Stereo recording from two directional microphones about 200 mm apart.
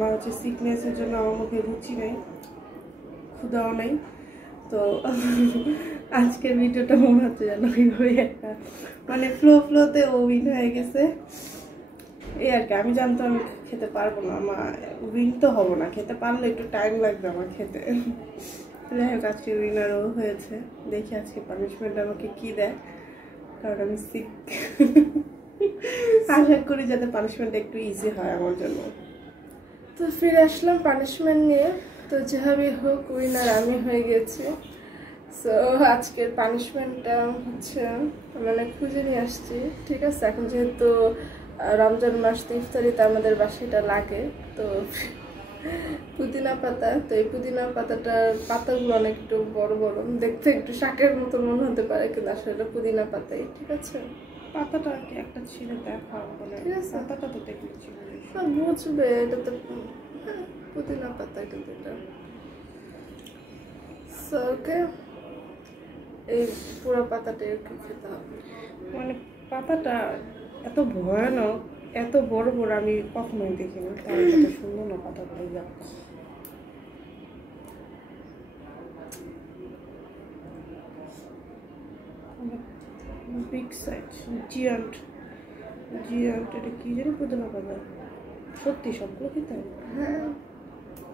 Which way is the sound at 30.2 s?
15° right (ahead or behind).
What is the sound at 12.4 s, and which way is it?
A woman's voice, 10° left (ahead or behind).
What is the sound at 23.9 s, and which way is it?
A woman's voice, 10° left (ahead or behind).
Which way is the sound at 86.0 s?
10° left (ahead or behind).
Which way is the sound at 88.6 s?
5° left (ahead or behind).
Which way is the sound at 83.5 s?
5° left (ahead or behind).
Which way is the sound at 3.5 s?
10° left (ahead or behind).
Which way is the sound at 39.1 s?
15° right (ahead or behind).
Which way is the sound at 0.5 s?
10° left (ahead or behind).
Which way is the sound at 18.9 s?
10° left (ahead or behind).